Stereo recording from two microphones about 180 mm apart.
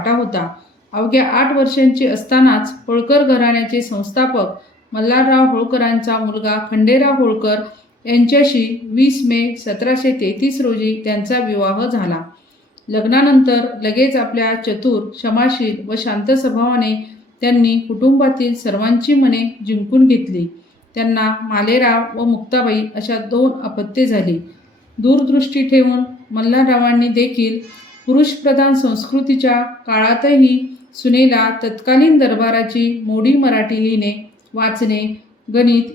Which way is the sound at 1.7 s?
55° left (ahead or behind).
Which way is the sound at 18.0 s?
60° left (ahead or behind).